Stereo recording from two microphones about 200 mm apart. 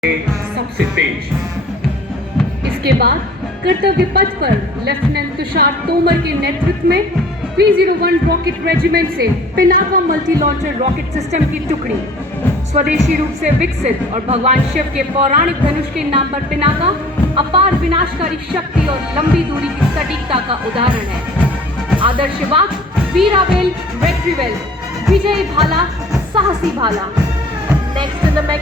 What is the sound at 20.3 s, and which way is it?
Speech, 25° right (ahead or behind).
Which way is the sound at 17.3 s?
25° right (ahead or behind).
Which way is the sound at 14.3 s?
35° right (ahead or behind).